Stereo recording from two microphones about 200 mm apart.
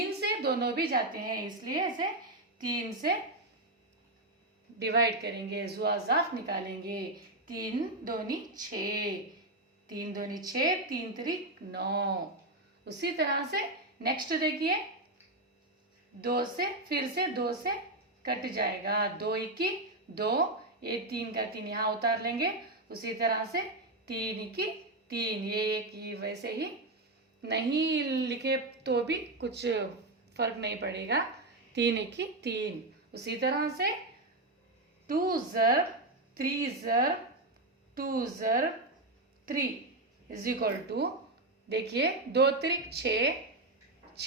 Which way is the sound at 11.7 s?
55° right (ahead or behind).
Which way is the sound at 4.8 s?
55° right (ahead or behind).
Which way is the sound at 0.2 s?
55° right (ahead or behind).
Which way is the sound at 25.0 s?
55° right (ahead or behind).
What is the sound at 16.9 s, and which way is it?
A woman's voice, 50° right (ahead or behind).